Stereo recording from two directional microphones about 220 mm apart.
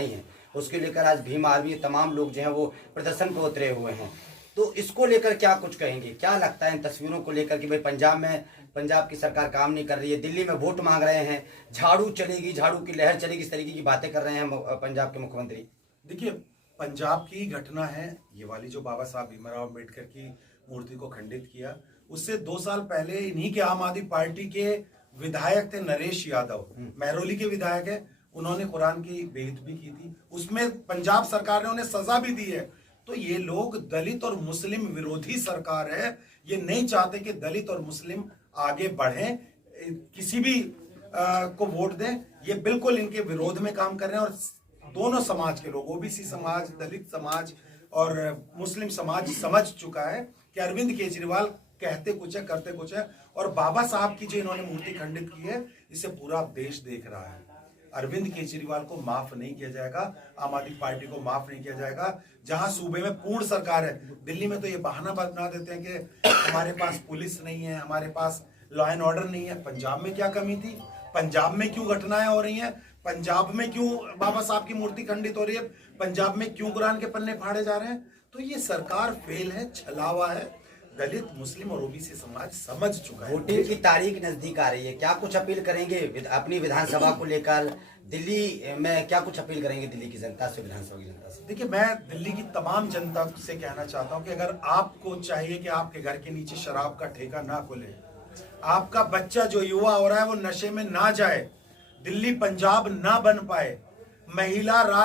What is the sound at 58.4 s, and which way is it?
Speech, centre (ahead or behind).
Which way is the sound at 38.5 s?
Centre (ahead or behind).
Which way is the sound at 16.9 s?
Centre (ahead or behind).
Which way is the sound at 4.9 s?
50° right (ahead or behind).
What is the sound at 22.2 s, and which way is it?
Speech, centre (ahead or behind).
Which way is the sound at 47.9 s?
5° left (ahead or behind).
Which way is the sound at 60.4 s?
Centre (ahead or behind).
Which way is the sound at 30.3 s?
Centre (ahead or behind).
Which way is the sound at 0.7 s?
45° right (ahead or behind).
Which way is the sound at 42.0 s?
Centre (ahead or behind).